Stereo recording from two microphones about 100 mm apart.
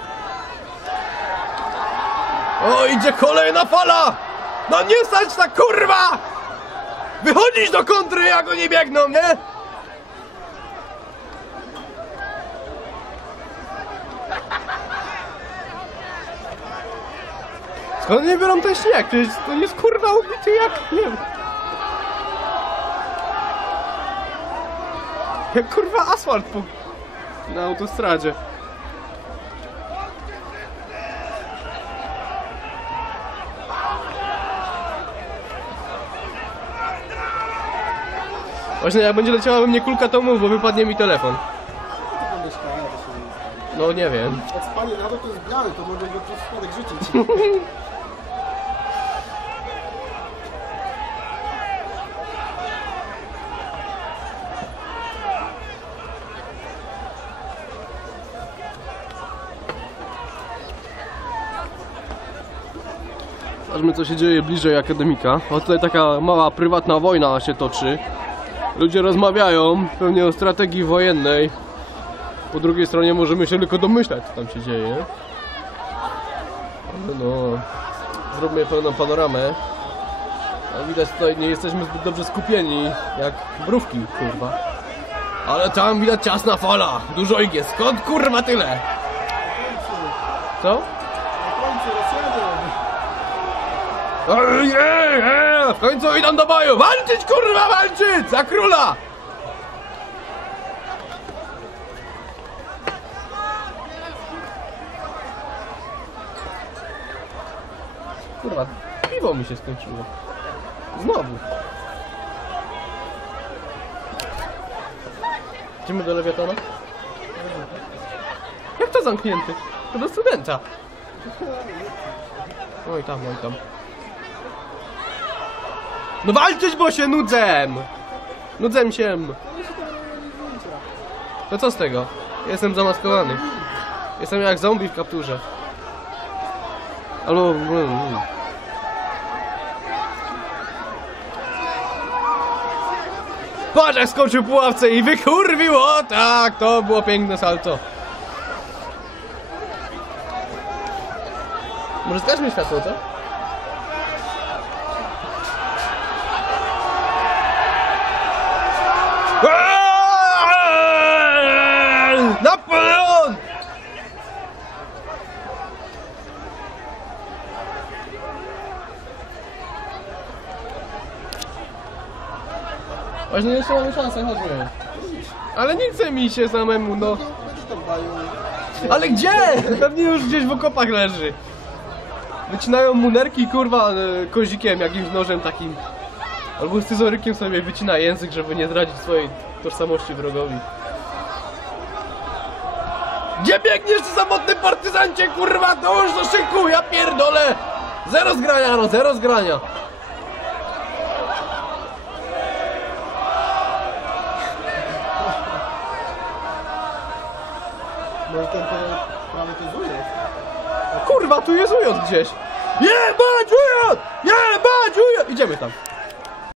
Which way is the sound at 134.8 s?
20° left (ahead or behind).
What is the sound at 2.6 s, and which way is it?
A man's voice, 10° left (ahead or behind).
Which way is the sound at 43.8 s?
15° left (ahead or behind).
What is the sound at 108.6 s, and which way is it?
Speech, 30° left (ahead or behind).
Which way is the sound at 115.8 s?
20° left (ahead or behind).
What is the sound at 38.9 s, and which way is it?
A man's voice, 10° left (ahead or behind).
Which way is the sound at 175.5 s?
10° left (ahead or behind).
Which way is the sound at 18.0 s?
10° left (ahead or behind).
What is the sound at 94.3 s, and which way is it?
A man's voice, 20° left (ahead or behind).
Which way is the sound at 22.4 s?
30° right (ahead or behind).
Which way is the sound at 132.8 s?
15° left (ahead or behind).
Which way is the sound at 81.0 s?
25° left (ahead or behind).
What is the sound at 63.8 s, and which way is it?
A man's voice, 15° left (ahead or behind).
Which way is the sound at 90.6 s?
20° left (ahead or behind).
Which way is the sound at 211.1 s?
25° left (ahead or behind).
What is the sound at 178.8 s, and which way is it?
Speech, 20° left (ahead or behind).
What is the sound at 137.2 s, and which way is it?
A man's voice, 5° left (ahead or behind).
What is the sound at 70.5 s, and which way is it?
Speech, 20° left (ahead or behind).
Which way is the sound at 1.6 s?
10° right (ahead or behind).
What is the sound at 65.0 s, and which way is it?
Speech, 10° left (ahead or behind).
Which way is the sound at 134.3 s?
5° left (ahead or behind).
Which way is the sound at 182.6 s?
20° left (ahead or behind).